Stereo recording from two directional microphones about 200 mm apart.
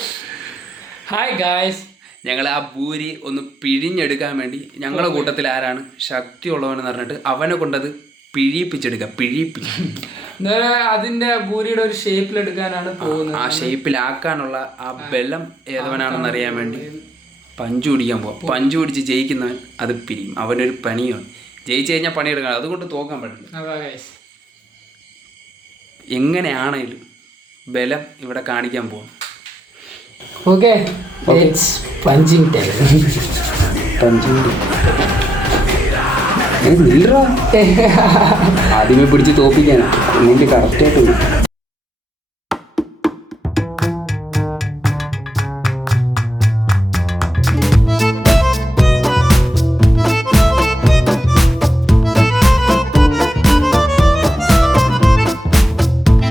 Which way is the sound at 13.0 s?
5° right (ahead or behind).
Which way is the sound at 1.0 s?
15° left (ahead or behind).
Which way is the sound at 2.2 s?
Centre (ahead or behind).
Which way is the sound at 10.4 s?
25° left (ahead or behind).